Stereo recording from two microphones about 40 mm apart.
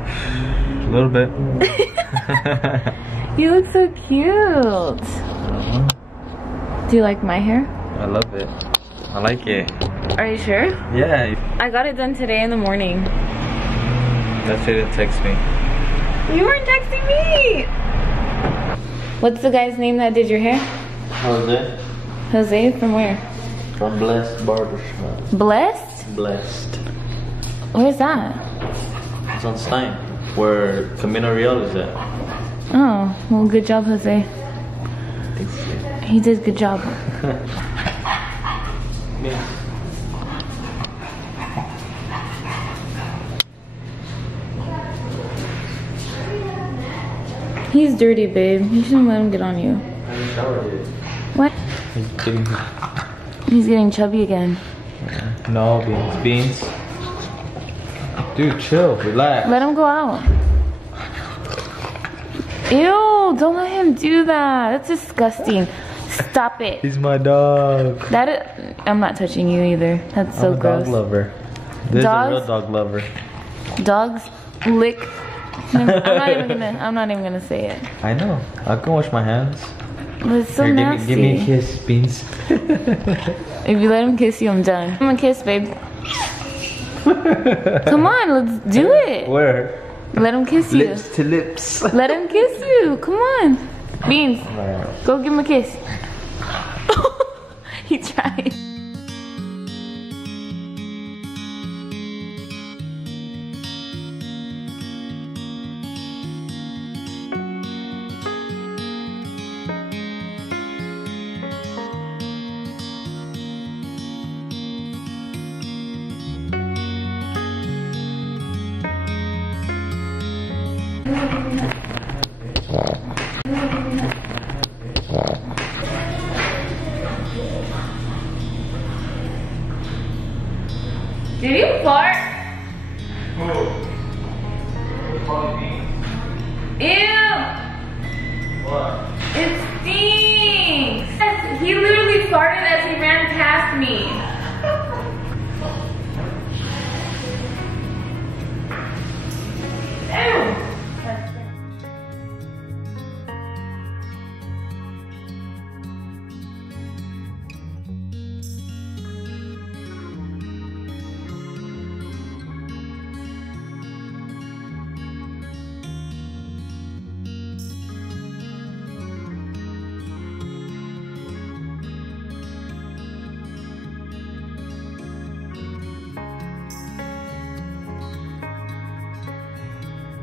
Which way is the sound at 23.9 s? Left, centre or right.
Right.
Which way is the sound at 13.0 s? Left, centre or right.
Right.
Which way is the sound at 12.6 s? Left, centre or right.
Left.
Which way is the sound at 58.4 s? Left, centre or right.
Left.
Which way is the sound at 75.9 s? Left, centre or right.
Left.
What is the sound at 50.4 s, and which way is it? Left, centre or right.
Speech, left.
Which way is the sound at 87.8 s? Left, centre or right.
Centre.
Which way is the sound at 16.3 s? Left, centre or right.
Left.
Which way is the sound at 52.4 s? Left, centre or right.
Centre.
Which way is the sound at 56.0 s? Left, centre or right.
Left.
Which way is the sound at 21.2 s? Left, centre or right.
Left.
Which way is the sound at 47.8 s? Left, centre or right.
Centre.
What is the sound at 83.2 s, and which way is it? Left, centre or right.
A woman's voice, centre.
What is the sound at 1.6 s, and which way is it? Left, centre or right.
Chuckle, right.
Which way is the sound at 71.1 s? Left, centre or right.
Left.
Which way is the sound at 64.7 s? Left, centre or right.
Centre.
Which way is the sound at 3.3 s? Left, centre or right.
Right.